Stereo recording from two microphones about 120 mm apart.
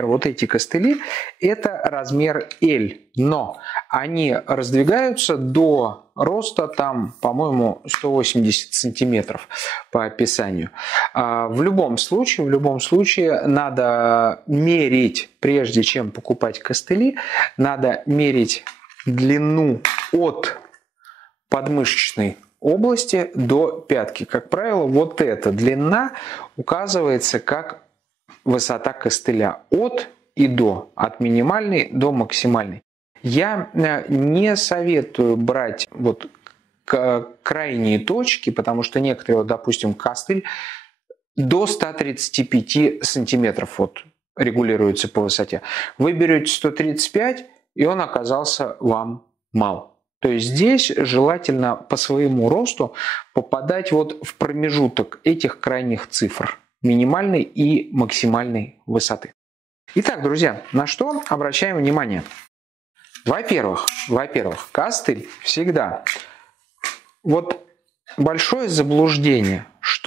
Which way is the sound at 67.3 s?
35° left (ahead or behind).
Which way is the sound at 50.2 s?
50° left (ahead or behind).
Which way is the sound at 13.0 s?
55° left (ahead or behind).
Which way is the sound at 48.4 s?
20° left (ahead or behind).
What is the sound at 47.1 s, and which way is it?
Speech, 40° left (ahead or behind).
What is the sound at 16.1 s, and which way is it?
Speech, 30° left (ahead or behind).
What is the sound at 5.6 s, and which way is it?
Speech, 25° left (ahead or behind).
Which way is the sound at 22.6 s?
20° left (ahead or behind).